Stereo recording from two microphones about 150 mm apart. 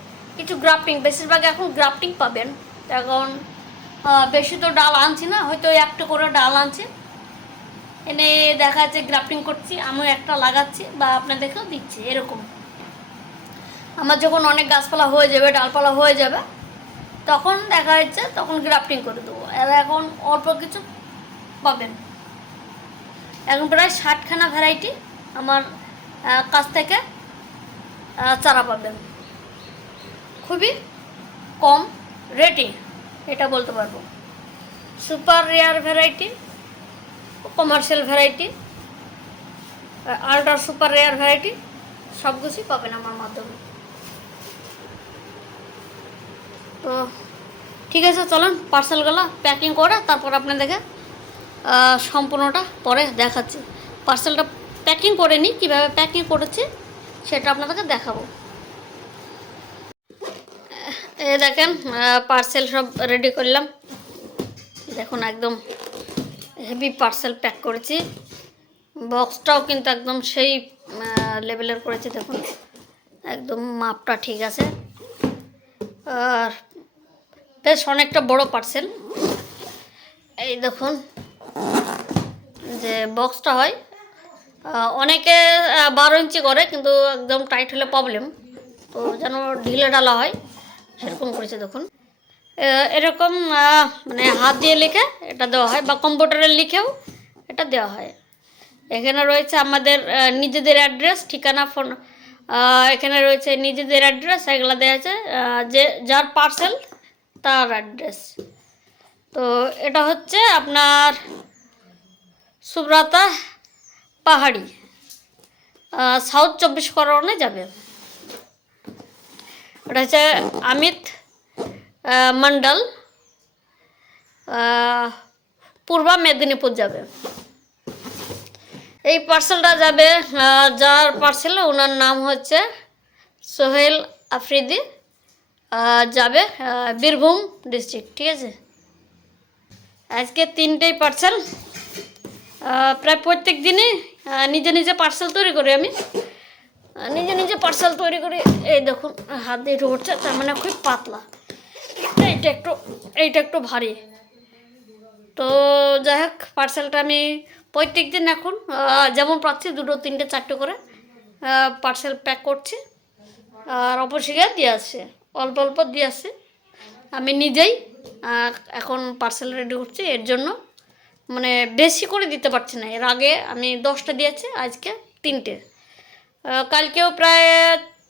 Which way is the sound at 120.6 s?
Centre (ahead or behind).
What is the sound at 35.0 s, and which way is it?
A woman's voice, 10° left (ahead or behind).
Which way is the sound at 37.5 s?
15° left (ahead or behind).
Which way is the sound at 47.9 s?
20° left (ahead or behind).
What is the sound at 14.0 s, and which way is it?
A woman's voice, 15° left (ahead or behind).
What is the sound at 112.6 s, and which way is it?
A woman's voice, centre (ahead or behind).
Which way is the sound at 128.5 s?
5° left (ahead or behind).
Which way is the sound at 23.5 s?
15° left (ahead or behind).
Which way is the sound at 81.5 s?
35° right (ahead or behind).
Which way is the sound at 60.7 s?
5° right (ahead or behind).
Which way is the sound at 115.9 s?
Centre (ahead or behind).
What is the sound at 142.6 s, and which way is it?
A woman's voice, 5° left (ahead or behind).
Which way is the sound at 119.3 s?
Centre (ahead or behind).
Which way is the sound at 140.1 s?
Centre (ahead or behind).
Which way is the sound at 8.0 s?
20° left (ahead or behind).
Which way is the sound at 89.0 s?
5° left (ahead or behind).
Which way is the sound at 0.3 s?
10° left (ahead or behind).